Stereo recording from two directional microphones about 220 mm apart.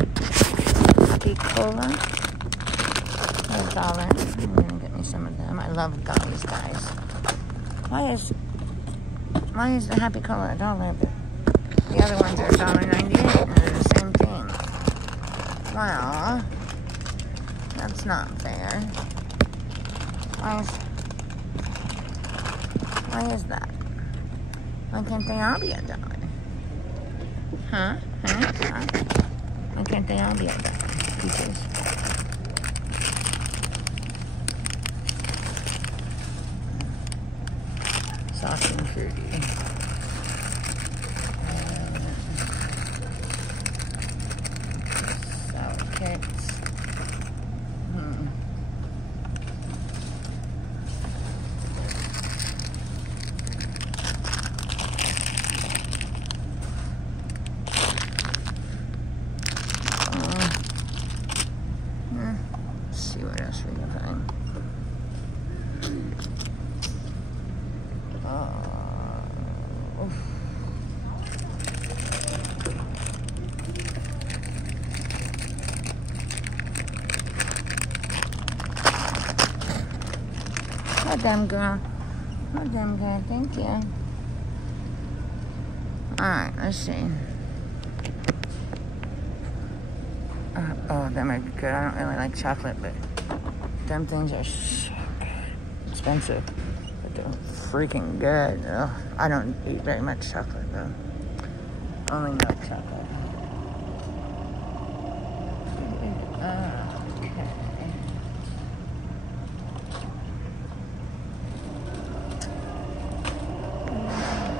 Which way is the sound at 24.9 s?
20° left (ahead or behind).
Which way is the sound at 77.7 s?
45° left (ahead or behind).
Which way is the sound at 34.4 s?
40° left (ahead or behind).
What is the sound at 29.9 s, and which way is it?
Speech, 35° left (ahead or behind).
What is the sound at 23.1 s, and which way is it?
Speech, 20° left (ahead or behind).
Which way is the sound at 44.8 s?
50° left (ahead or behind).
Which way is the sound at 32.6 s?
50° left (ahead or behind).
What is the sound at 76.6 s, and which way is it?
Vehicle, 50° left (ahead or behind).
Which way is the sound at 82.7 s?
20° left (ahead or behind).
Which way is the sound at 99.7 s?
15° left (ahead or behind).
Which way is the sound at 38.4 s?
30° left (ahead or behind).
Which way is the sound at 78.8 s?
5° right (ahead or behind).